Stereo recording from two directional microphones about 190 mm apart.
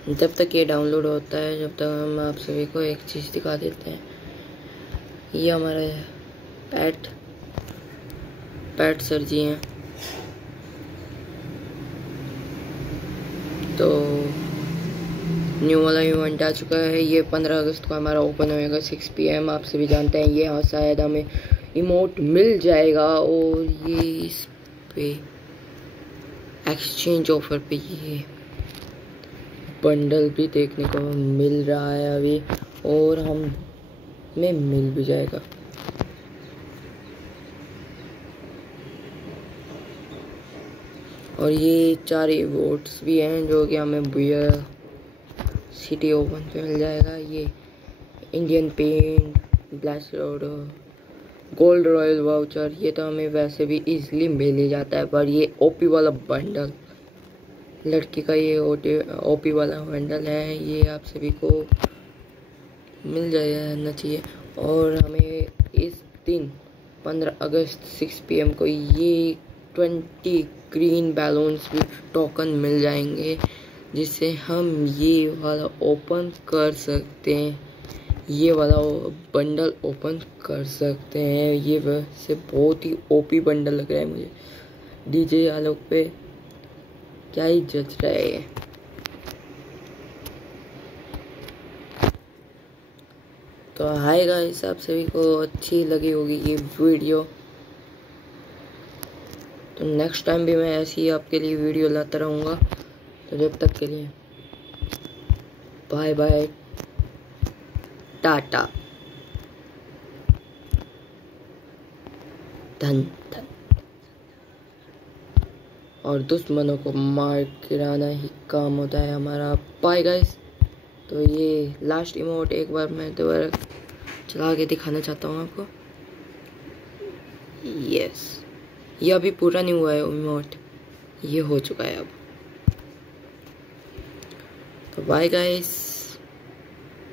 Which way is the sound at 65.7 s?
5° left (ahead or behind).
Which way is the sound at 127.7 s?
30° left (ahead or behind).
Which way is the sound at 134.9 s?
Centre (ahead or behind).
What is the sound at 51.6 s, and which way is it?
Speech, 5° right (ahead or behind).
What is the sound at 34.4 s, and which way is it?
Speech, 30° left (ahead or behind).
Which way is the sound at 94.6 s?
10° left (ahead or behind).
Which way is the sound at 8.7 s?
5° left (ahead or behind).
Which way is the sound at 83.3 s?
10° left (ahead or behind).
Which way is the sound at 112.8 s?
Centre (ahead or behind).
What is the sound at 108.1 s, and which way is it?
Speech, 5° left (ahead or behind).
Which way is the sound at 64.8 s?
10° left (ahead or behind).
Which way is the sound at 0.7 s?
5° left (ahead or behind).